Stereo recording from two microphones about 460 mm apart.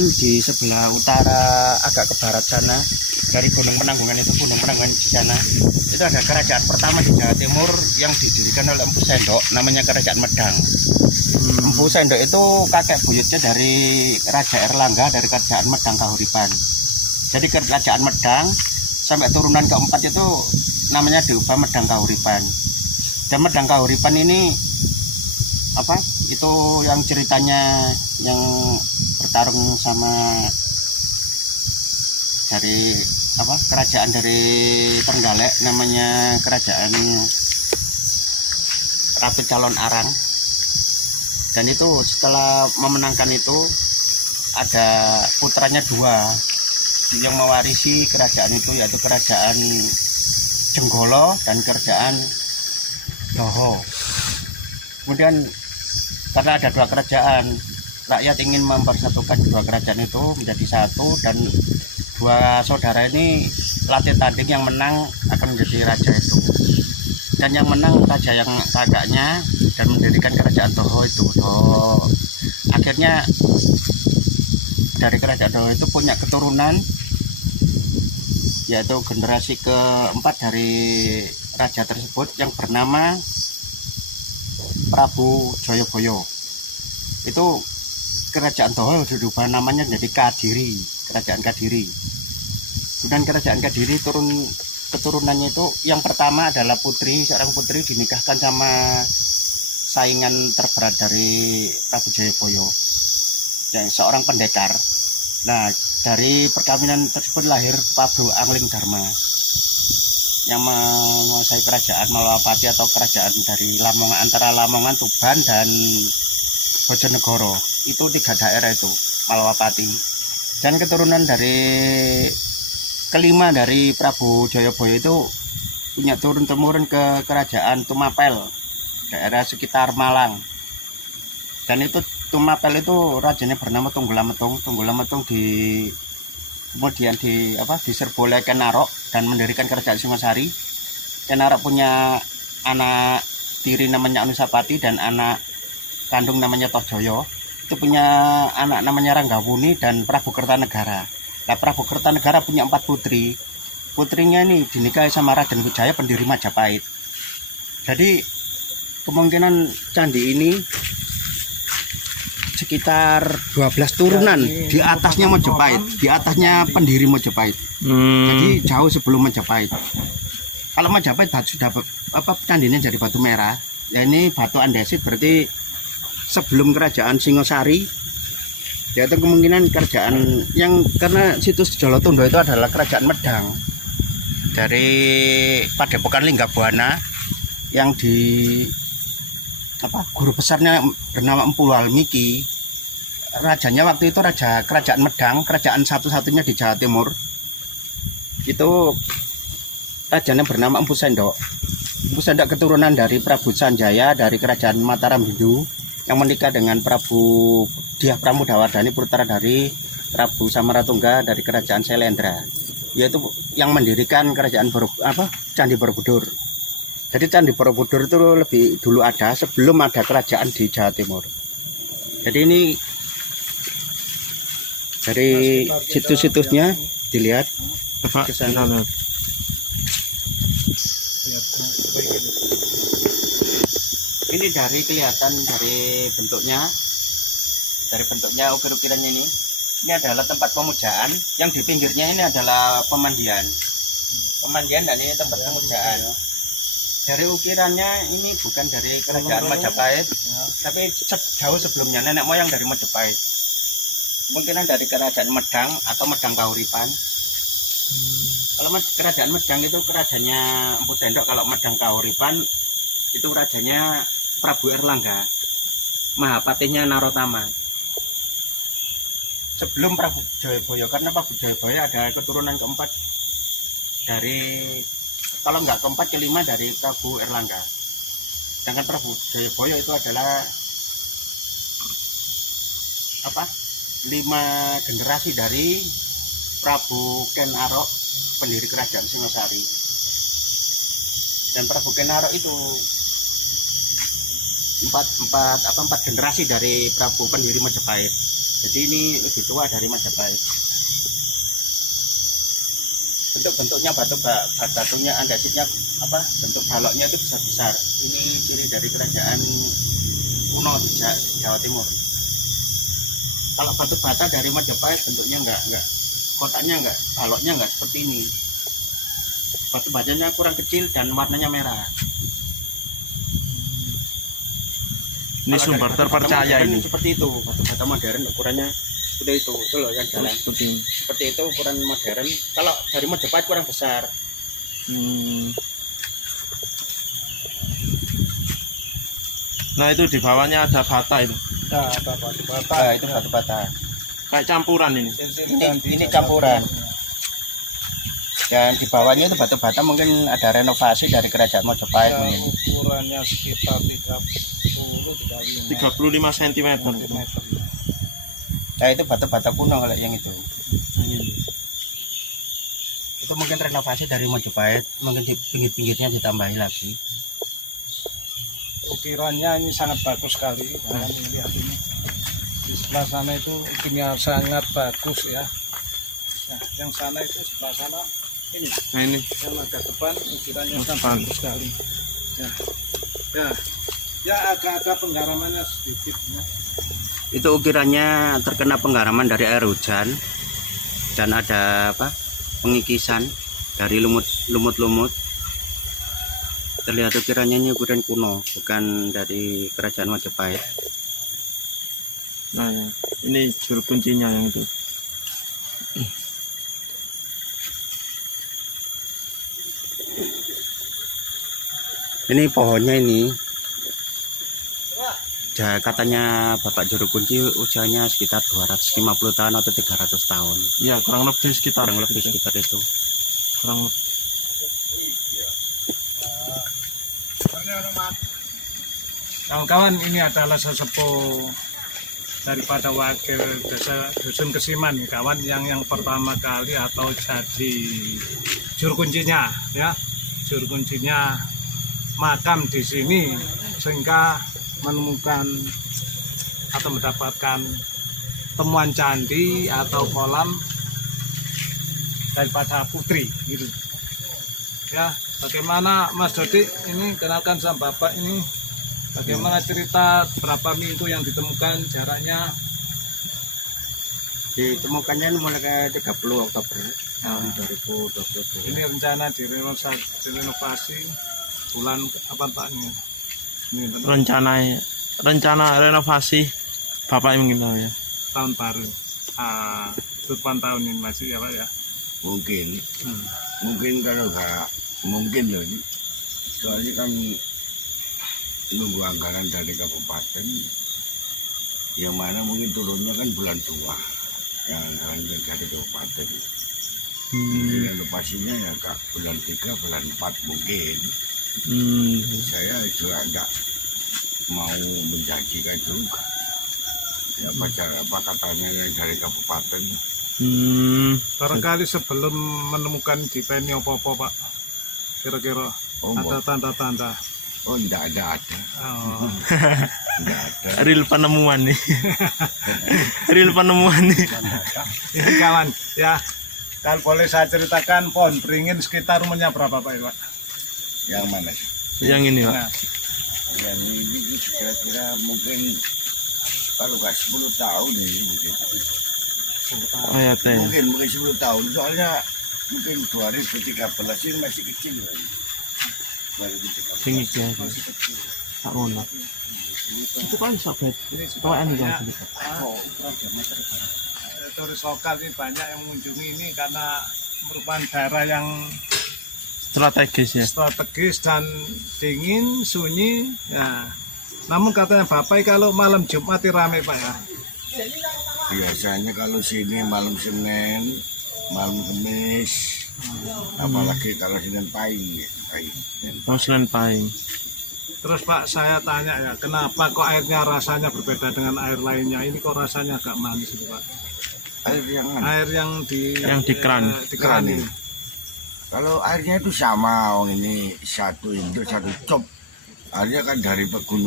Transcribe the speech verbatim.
Di sebelah utara agak ke barat sana dari Gunung Penanggungan, itu Gunung Penanggungan di sana itu ada kerajaan pertama di Jawa Timur yang didirikan oleh Empu Sendok, namanya Kerajaan Medang. hmm. Empu Sendok itu kakek buyutnya dari Raja Erlangga, dari Kerajaan Medang Kahuripan. Jadi Kerajaan Medang sampai turunan keempat itu namanya diubah Medang Kahuripan. Dan Medang Kahuripan ini apa itu yang ceritanya yang bertarung sama dari apa kerajaan dari Trenggalek, namanya Kerajaan Ratu Calon Arang. Dan itu setelah memenangkan itu ada putranya dua yang mewarisi kerajaan itu, yaitu Kerajaan Jenggolo dan Kerajaan Doho. Kemudian karena ada dua kerajaan, rakyat ingin mempersatukan dua kerajaan itu menjadi satu, dan dua saudara ini latih tanding, yang menang akan menjadi raja itu. Dan yang menang raja yang kakaknya, dan mendirikan Kerajaan Doho itu. Doho akhirnya dari Kerajaan Doho itu punya keturunan, yaitu generasi keempat dari raja tersebut yang bernama Prabu Joyoboyo. Itu Kerajaan Doho diubah namanya jadi Kadiri, Kerajaan Kadiri. Dan Kerajaan Kadiri turun keturunannya itu yang pertama adalah putri, seorang putri dinikahkan sama saingan terberat dari Prabu Joyoboyo, yang seorang pendekar. Nah, dari perkawinan tersebut lahir Prabu Angling Dharma yang menguasai kerajaan Malawapati atau kerajaan dari Lamongan, antara Lamongan, Tuban dan Bojonegoro. Itu tiga daerah itu Malawapati. Dan keturunan dari kelima dari Prabu Joyoboyo itu punya turun temurun ke Kerajaan Tumapel, daerah sekitar Malang. Dan itu Tumapel itu rajanya bernama Tunggulametung. Tunggulametung di kemudian di apa diserbu oleh Ken Arok dan mendirikan Kerajaan Singosari. Ken Arok punya anak tiri namanya Anusapati dan anak kandung namanya Tojoyo. Itu punya anak namanya Ranggawuni dan Prabu Kertanegara. Nah, Prabu Kertanegara punya empat putri. Putrinya ini dinikahi sama Raden Wijaya, pendiri Majapahit. Jadi kemungkinan candi ini sekitar dua belas turunan. Di atasnya Majapahit, di atasnya pendiri Majapahit. Hmm. Jadi jauh sebelum Majapahit. Kalau Majapahit sudah apa candinya jadi batu merah, ya ini batu andesit berarti sebelum kerajaan Singosari. Ya itu kemungkinan kerajaan yang karena situs Jolotundo itu adalah kerajaan Medang dari Padepokan Linggabuana yang di apa guru besarnya bernama Empu Walmiki. Rajanya waktu itu raja kerajaan Medang, kerajaan satu-satunya di Jawa Timur. Itu rajanya bernama Empu Sendok. Empu Sendok keturunan dari Prabu Sanjaya dari kerajaan Mataram Hindu yang menikah dengan Prabu Dyah Pramodawardhani putra dari Prabu Samaratungga dari kerajaan Syailendra, yaitu yang mendirikan kerajaan Borob, apa Candi Borobudur. Jadi Candi Borobudur itu lebih dulu ada sebelum ada kerajaan di Jawa Timur. Jadi ini dari situs-situsnya dilihat ke sana. Ini dari kelihatan dari bentuknya, dari bentuknya ukir-ukirannya ini. Ini adalah tempat pemujaan. Yang di pinggirnya ini adalah pemandian, pemandian dan ini tempat pemujaan. Dari ukirannya ini bukan dari kerajaan Majapahit, tapi jauh sebelumnya nenek moyang dari Majapahit. Kemungkinan dari kerajaan Medang atau Medang Kahuripan. Kalau kerajaan Medang itu kerajaannya Empu Sendok, kalau Medang Kahuripan itu rajanya Prabu Erlangga, Mahapatihnya Narotama. Sebelum Prabu Jayabaya, karena Prabu Jayabaya ada keturunan keempat dari, kalau nggak keempat kelima dari Prabu Erlangga. Sedangkan Prabu Jayabaya itu adalah apa? Lima generasi dari Prabu Ken Arok, pendiri kerajaan Singosari. Dan Prabu Ken Arok itu empat empat apa empat generasi dari Prabu pendiri Majapahit. Jadi ini lebih tua dari Majapahit. Bentuk-bentuknya batu batunya andesitnya apa bentuk baloknya itu besar-besar. Ini ciri dari kerajaan kuno di Jawa Timur. Kalau batu bata dari Majapahit bentuknya enggak enggak kotaknya enggak, baloknya enggak seperti ini. Batu batanya kurang kecil dan warnanya merah. Ini kalau sumber terpercaya ini seperti itu. Batu bata modern ukurannya seperti itu, itu loh yang jalan seperti, seperti itu ukuran modern. Kalau dari Majapahit kurang besar. Hmm. Nah itu di bawahnya ada bata itu. Nah, ada batu bata. Nah, itu batu bata. Kayak campuran ini. Ini, ini campuran. Dan di bawahnya itu batu bata mungkin ada renovasi dari kerajaan Majapahit. Ya, ukurannya sekitar tiga puluh lima sentimeter. Nah itu batu-bata kuno kalau yang itu. Hmm. Itu mungkin renovasi dari Majapahit, mungkin di pinggir-pinggirnya ditambahi lagi. Ukirannya ini sangat bagus sekali. Hmm. Lihat ini di sebelah sana itu ukirnya sangat bagus ya. Nah yang sana itu sebelah sana ini. Nah ini yang agak depan ukirannya sangat bagus sekali. Ya, ya, ya agak ada penggaramannya sedikit. Ya. Itu ukirannya terkena penggaraman dari air hujan dan ada apa pengikisan dari lumut lumut-lumut. Terlihat ukirannya ini ukiran kuno, bukan dari kerajaan Majapahit. Nah ini juru kuncinya yang itu. Ini pohonnya ini. Katanya Bapak Juru Kunci usianya sekitar dua ratus lima puluh tahun atau tiga ratus tahun. Ya kurang lebih sekitar kurang lebih itu. sekitar itu. Kurang lebih. Kawan-kawan, ini adalah sesepuh daripada wakil desa Dusun Kesiman, kawan, yang yang pertama kali atau jadi juru kuncinya, ya, juru kuncinya makam di sini sehingga menemukan atau mendapatkan temuan candi atau kolam daripada putri gitu ya. Bagaimana Mas Dodi ini, kenalkan sama Bapak ini, bagaimana cerita berapa minggu yang ditemukan, jaraknya? Ditemukannya mulai ke tiga puluh Oktober tahun dua ribu dua puluh dua. Ini rencana direnovasi bulan apa Pak ini? Rencana rencana renovasi Bapak mungkin tahu ya, tahun baru ah, depan tahun ini masih ya Pak ya, mungkin hmm. mungkin kalau nggak mungkin loh ini, soalnya kan nunggu anggaran dari kabupaten yang mana mungkin turunnya kan bulan dua yang anggaran dari kabupaten. hmm. Renovasinya ya kak bulan tiga bulan empat mungkin. Hmm. Saya juga enggak mau menjanjikan juga ya, baca apa katanya dari kabupaten. Hmm. Barangkali sebelum menemukan di Peni apa-apa Pak, kira-kira oh, ada tanda-tanda? Oh enggak ada ada. Oh. Enggak ada. Real penemuan nih. Real penemuan nih. Ini kawan ya, kalau boleh saya ceritakan, pohon beringin sekitar umurnya berapa Pak Pak? Yang mana sih? Yang ini Pak? Nah, yang ini kira-kira mungkin kalau nggak sepuluh tahun ini mungkin. Oh, ya, mungkin mungkin sepuluh tahun, soalnya mungkin dua ribu tiga belas ini masih kecil lagi. dua ribu tiga belas masih kecil. Tak ngono. Itu kan sobat. Kawan juga. Oh, turis lokal ini banyak yang mengunjungi ini karena merupakan daerah yang strategis ya, strategis dan dingin, sunyi ya. Namun katanya Bapak kalau malam Jumat rame Pak ya? Biasanya kalau sini malam Senin, malam Kamis, hmm. apalagi kalau Senin Pahing, Pahing. Oh Senin Pahing. Terus Pak saya tanya ya, kenapa kok airnya rasanya berbeda dengan air lainnya? Ini kok rasanya agak manis itu Pak? Air yang air yang di yang di keran, eh, di keran ini. Kalau airnya itu sama, oh ini satu induk satu cop, airnya kan dari pegunungan.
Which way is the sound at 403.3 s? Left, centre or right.
Right.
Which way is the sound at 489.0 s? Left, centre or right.
Right.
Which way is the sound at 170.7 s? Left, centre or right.
Right.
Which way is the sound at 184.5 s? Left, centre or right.
Right.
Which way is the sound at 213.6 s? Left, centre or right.
Right.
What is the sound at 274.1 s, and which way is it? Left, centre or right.
Speech, right.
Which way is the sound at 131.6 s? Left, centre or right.
Right.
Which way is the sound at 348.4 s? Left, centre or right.
Right.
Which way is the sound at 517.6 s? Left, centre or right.
Right.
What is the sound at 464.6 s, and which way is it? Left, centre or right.
Speech, right.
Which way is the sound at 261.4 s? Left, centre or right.
Right.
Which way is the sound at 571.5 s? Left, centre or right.
Right.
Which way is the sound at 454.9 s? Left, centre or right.
Right.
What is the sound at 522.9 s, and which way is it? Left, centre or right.
Speech, right.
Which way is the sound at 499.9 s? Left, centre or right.
Right.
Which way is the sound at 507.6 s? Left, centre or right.
Right.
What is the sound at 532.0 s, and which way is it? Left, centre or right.
Speech, right.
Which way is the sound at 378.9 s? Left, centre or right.
Right.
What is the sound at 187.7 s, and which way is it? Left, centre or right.
Speech, right.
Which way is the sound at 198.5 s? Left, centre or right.
Right.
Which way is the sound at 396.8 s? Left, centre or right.
Right.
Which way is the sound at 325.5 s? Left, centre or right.
Right.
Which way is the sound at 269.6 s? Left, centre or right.
Right.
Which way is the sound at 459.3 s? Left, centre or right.
Right.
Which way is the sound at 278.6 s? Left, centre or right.
Right.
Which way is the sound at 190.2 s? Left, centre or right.
Right.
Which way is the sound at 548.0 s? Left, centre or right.
Right.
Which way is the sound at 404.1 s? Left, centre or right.
Right.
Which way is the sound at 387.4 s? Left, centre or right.
Right.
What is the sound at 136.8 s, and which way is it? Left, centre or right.
Speech, right.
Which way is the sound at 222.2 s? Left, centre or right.
Right.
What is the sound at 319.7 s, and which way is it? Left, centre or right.
Speech, right.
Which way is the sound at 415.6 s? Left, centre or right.
Right.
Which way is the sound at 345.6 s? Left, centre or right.
Right.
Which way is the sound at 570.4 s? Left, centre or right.
Right.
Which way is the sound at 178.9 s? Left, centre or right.
Right.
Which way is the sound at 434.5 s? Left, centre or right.
Right.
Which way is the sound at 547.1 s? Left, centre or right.
Right.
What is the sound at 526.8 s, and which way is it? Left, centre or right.
Speech, right.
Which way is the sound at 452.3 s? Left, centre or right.
Right.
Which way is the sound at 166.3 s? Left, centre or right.
Right.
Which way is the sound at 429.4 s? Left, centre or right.
Right.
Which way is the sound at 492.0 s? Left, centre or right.
Right.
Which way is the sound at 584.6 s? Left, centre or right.
Right.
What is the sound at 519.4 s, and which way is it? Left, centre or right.
Speech, right.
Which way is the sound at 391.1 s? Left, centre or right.
Right.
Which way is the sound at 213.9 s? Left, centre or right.
Right.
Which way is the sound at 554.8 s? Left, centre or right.
Right.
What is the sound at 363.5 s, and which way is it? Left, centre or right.
Speech, right.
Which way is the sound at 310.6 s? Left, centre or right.
Right.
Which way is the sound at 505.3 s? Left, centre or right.
Right.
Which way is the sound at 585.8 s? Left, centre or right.
Right.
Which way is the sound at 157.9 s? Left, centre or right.
Right.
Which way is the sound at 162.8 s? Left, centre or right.
Right.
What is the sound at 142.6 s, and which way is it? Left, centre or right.
Speech, right.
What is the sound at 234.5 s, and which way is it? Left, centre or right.
Speech, right.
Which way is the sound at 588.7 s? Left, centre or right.
Right.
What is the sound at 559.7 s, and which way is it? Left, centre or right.
Speech, right.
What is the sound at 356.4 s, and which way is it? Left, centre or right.
Speech, right.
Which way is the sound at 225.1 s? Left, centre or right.
Right.